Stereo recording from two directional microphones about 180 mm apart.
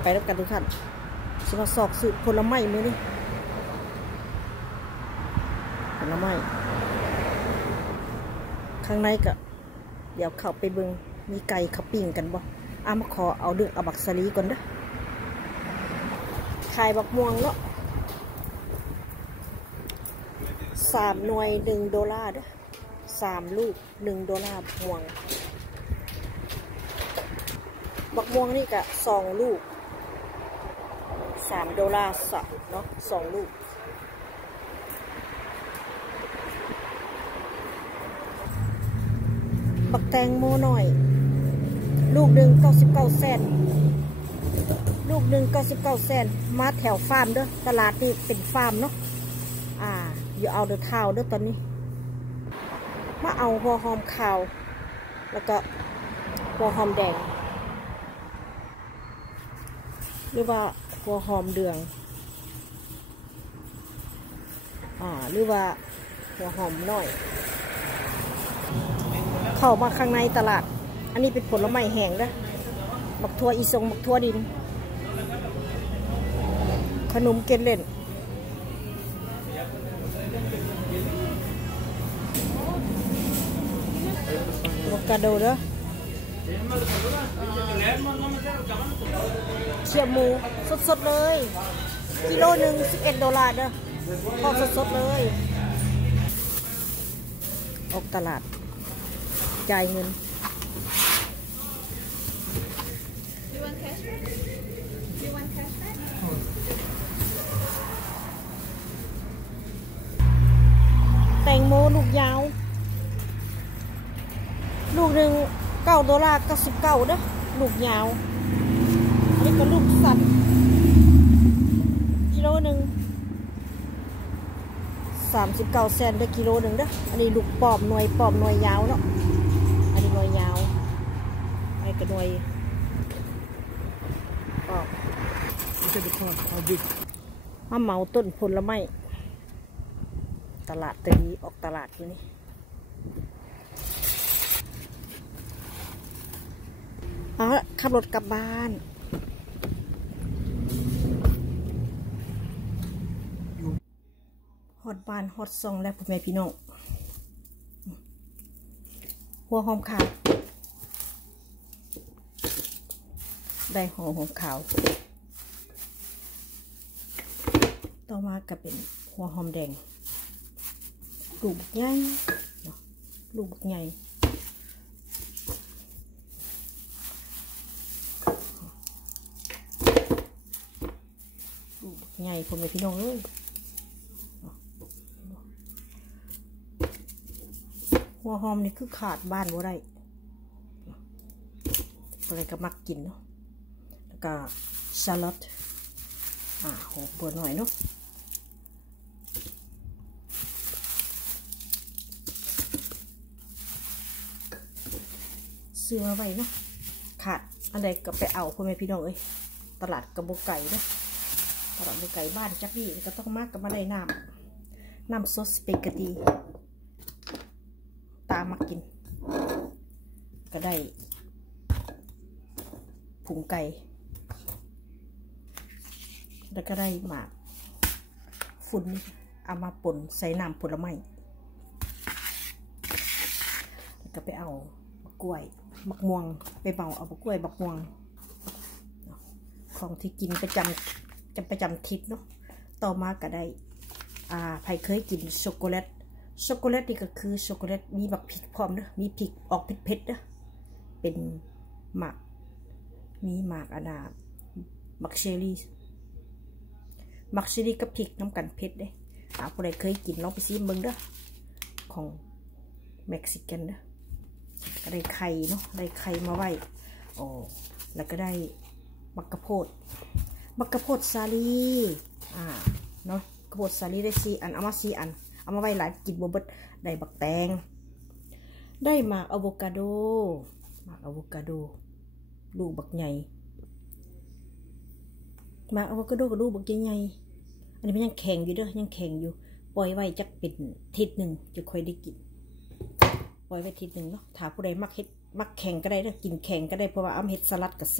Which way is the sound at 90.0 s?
15° left (ahead or behind).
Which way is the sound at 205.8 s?
20° left (ahead or behind).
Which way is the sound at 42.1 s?
15° left (ahead or behind).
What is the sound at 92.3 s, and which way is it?
Speech, 20° left (ahead or behind).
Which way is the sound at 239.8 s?
20° left (ahead or behind).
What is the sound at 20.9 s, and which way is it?
Speech, 20° left (ahead or behind).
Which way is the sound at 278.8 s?
35° left (ahead or behind).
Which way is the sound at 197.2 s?
15° left (ahead or behind).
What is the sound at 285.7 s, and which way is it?
Speech, 25° left (ahead or behind).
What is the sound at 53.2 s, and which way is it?
Speech, 15° left (ahead or behind).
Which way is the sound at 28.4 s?
20° left (ahead or behind).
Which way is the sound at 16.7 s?
20° left (ahead or behind).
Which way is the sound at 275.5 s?
15° left (ahead or behind).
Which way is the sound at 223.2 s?
20° left (ahead or behind).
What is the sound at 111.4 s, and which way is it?
Speech, 20° left (ahead or behind).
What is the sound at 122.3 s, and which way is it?
Vehicle, 30° left (ahead or behind).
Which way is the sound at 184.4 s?
20° left (ahead or behind).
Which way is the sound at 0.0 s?
30° left (ahead or behind).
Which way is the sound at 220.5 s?
25° left (ahead or behind).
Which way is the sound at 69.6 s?
10° left (ahead or behind).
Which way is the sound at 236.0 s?
20° left (ahead or behind).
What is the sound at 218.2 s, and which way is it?
A woman's voice, 15° left (ahead or behind).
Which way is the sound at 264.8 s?
15° left (ahead or behind).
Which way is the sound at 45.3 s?
15° left (ahead or behind).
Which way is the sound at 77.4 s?
15° left (ahead or behind).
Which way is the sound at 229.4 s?
15° left (ahead or behind).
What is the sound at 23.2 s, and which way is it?
Speech, 20° left (ahead or behind).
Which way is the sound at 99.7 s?
15° left (ahead or behind).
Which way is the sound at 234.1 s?
20° left (ahead or behind).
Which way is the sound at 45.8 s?
15° left (ahead or behind).